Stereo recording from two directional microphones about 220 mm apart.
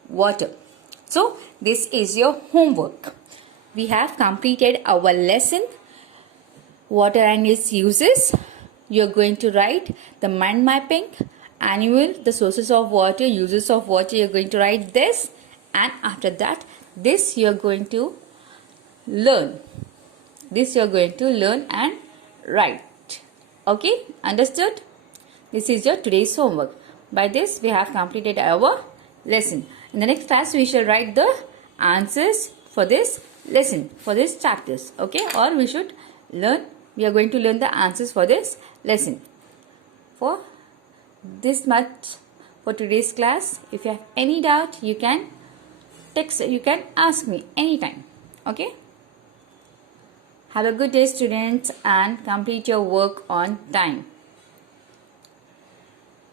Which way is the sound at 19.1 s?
25° right (ahead or behind).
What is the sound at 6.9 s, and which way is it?
A woman's voice, 30° right (ahead or behind).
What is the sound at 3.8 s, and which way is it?
Speech, 30° right (ahead or behind).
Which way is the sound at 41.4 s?
25° right (ahead or behind).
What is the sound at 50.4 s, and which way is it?
A woman's voice, 25° right (ahead or behind).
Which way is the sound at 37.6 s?
30° right (ahead or behind).